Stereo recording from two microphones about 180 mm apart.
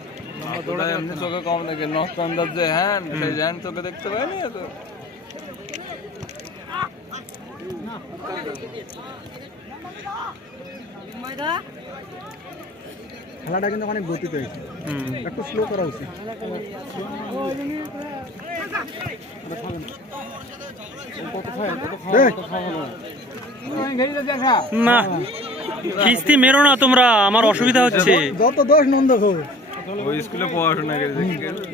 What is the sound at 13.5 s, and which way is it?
A man's voice, 50° left (ahead or behind).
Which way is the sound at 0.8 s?
20° left (ahead or behind).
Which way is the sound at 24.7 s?
10° right (ahead or behind).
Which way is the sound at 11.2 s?
20° right (ahead or behind).